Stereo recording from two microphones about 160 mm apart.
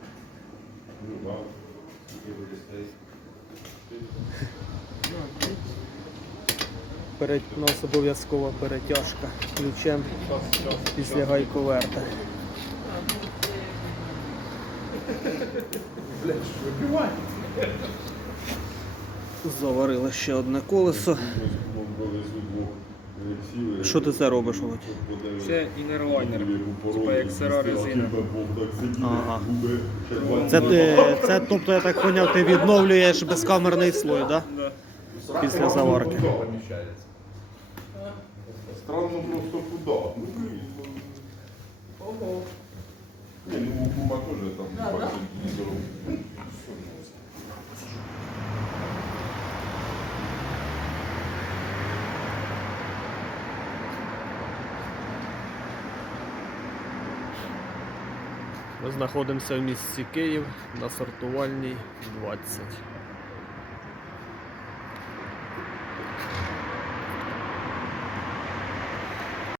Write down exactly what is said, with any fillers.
У нас обов'язкова перетяжка ключем після гайковерта. Заварили ще одне колесо. Що ти це робиш, Володь? Це інерлайнер, типа як сира резина. Ага. Це, це, тобто, я так поняв, ти відновлюєш безкамерний слой, так? Да? Да. Після заварки. Странно просто куди? Ого. Не, ну у кума тоже там двадцать литров. Ми знаходимося в місті Київ на сортувальній двадцять.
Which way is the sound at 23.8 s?
5° right (ahead or behind).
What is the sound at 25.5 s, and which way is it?
Speech, 90° left.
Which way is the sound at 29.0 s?
5° right (ahead or behind).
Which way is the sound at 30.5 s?
10° right (ahead or behind).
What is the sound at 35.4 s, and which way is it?
Speech, 10° right (ahead or behind).